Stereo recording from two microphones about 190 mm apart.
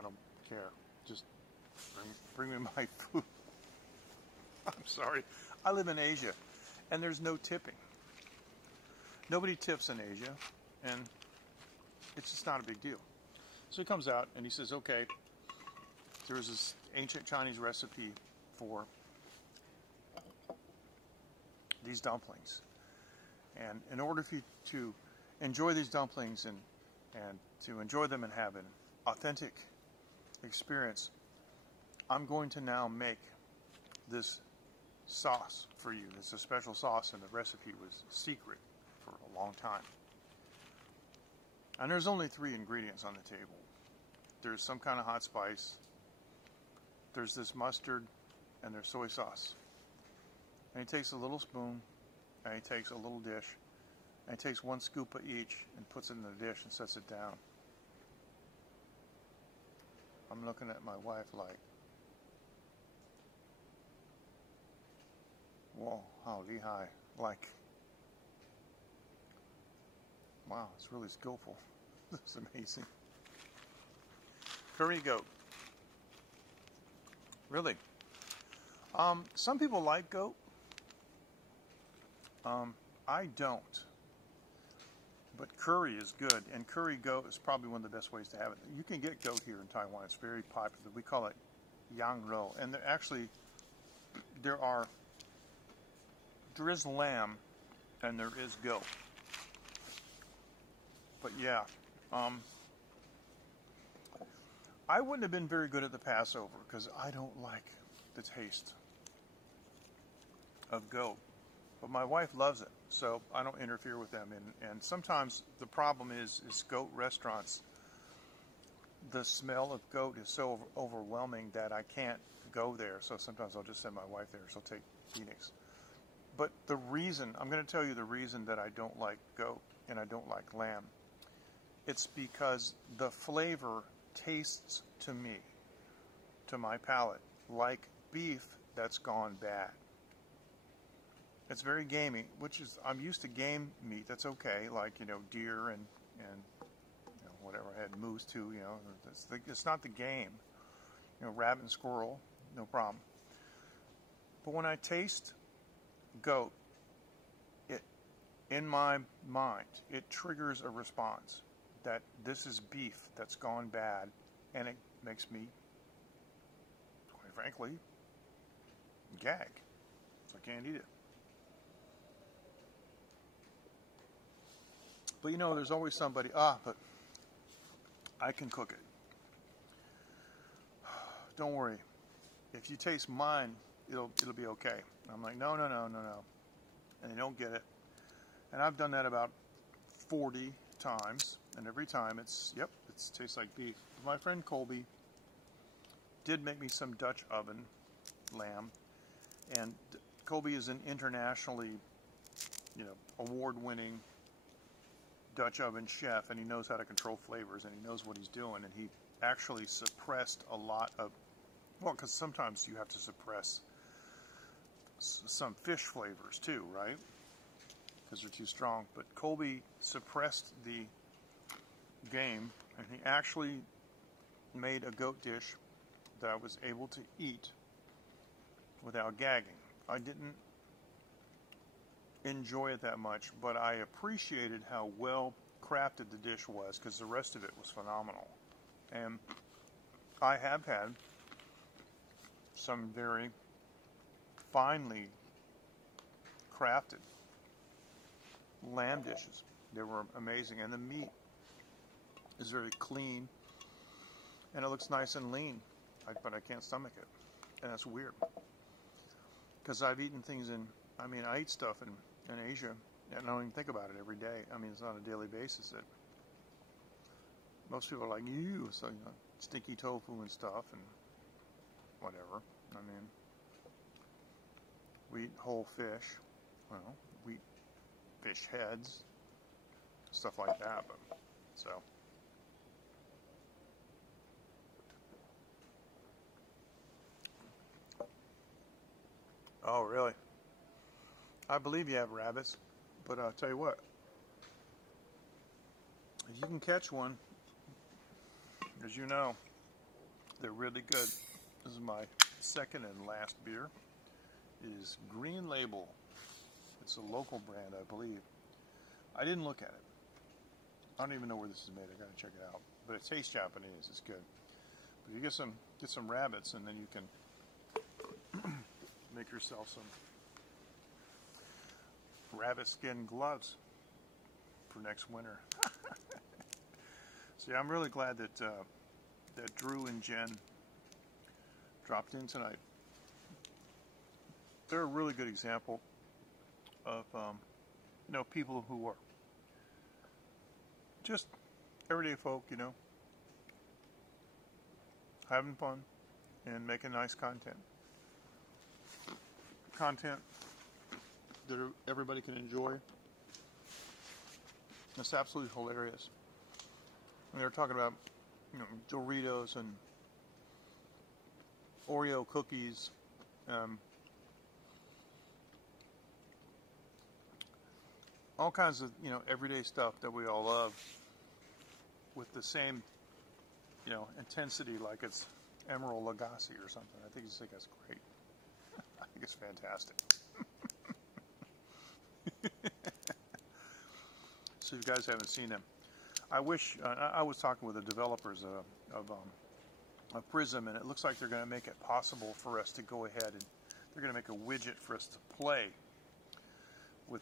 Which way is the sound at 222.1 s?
10° left (ahead or behind).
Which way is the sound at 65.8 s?
20° left (ahead or behind).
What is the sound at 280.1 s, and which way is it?
Speech, 20° left (ahead or behind).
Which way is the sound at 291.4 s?
15° left (ahead or behind).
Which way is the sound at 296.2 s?
20° left (ahead or behind).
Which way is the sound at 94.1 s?
20° left (ahead or behind).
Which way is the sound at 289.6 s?
15° left (ahead or behind).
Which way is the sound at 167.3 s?
15° left (ahead or behind).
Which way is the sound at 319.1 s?
10° left (ahead or behind).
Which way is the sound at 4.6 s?
5° left (ahead or behind).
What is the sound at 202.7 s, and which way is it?
Speech, 15° left (ahead or behind).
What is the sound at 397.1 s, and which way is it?
Speech, 20° left (ahead or behind).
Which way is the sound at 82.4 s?
15° left (ahead or behind).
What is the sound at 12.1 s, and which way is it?
Speech, 15° left (ahead or behind).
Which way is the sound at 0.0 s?
25° left (ahead or behind).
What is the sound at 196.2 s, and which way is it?
Speech, 15° left (ahead or behind).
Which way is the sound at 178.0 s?
20° left (ahead or behind).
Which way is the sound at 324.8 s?
10° left (ahead or behind).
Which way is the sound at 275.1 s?
20° left (ahead or behind).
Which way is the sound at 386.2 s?
15° left (ahead or behind).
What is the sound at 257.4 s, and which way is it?
Speech, 15° left (ahead or behind).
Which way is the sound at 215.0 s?
15° left (ahead or behind).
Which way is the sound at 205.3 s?
15° left (ahead or behind).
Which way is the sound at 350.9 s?
20° left (ahead or behind).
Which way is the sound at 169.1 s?
15° left (ahead or behind).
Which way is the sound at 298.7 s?
10° left (ahead or behind).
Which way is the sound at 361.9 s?
20° left (ahead or behind).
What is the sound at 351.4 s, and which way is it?
Speech, 25° left (ahead or behind).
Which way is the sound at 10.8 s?
15° left (ahead or behind).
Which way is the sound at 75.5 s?
Centre (ahead or behind).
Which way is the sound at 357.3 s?
20° left (ahead or behind).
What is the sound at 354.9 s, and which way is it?
Speech, 25° left (ahead or behind).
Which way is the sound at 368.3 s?
20° left (ahead or behind).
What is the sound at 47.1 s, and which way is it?
Speech, 15° left (ahead or behind).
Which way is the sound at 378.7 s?
20° left (ahead or behind).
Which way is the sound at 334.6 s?
15° left (ahead or behind).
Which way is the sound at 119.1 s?
15° left (ahead or behind).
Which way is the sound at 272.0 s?
15° left (ahead or behind).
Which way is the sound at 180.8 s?
15° left (ahead or behind).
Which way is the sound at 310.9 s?
20° left (ahead or behind).